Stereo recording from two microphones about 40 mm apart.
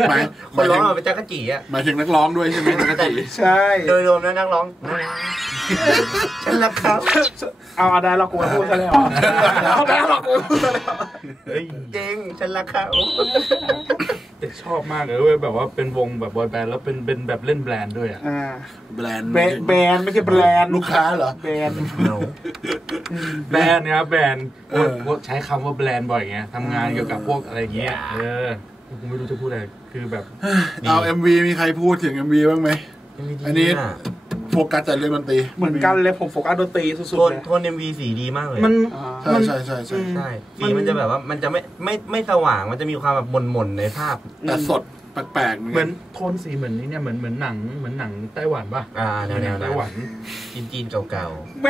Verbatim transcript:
หมายคนร้องมันเป็นจักรจีอ่ะหมายถึงนักร้องด้วยใช่ไหมจักรจีใช่โดยรวมแล้วนักร้องฉันรักเขาเอาอะไรเรากูพูดซะแล้วเอาได้เรากูพูดซะแล้วจริงฉันรักเขาชอบมากเลยเว้ยแบบว่าเป็นวงแบบบอยแบนด์แล้วเป็นเป็นแบบเล่นแบรนด์ด้วยอ่ะแบรนด์แบรนด์ไม่ใช่แบรนด์ลูกค้าเหรอแบรนด์แบรนด์เนี่ยแบรนด์ใช้คำว่าแบรนด์บ่อยไงทำงานเกี่ยวกับพวกอะไรเงี้ยเออผมไม่รู้จะพูดอะไรคือแบบเอา เอ็ม วี มีใครพูดถึง เอ็ม วี บ้างไหมอันนี้โฟกัสแต่เรื่องดนตรีเหมือนกันเลยผมโฟกัสดนตรีสุดๆเลยโทน เอ็ม วี สีดีมากเลยมันใช่ใช่ใช่ใช่ใช่สีมันจะแบบว่ามันจะไม่ไม่ไม่สว่างมันจะมีความแบบหม่นๆในภาพแต่สดแปลกๆเหมือนโทนสีเหมือนนี่เนี่ยเหมือนเหมือนหนังเหมือนหนังไต้หวันป่ะอ่าแนวๆไต้หวันจีนๆเก่าๆ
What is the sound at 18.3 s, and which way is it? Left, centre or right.
Speech, left.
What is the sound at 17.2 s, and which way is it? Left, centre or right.
A man's voice, centre.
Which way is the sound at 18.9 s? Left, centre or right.
Centre.